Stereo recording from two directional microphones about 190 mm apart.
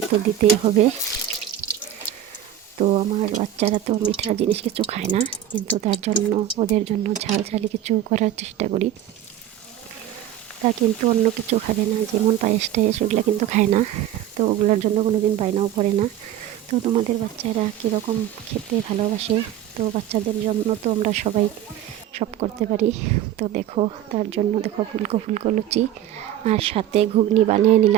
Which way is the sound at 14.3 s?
35° right (ahead or behind).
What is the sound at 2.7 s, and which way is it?
Speech, 35° right (ahead or behind).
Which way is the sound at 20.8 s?
40° right (ahead or behind).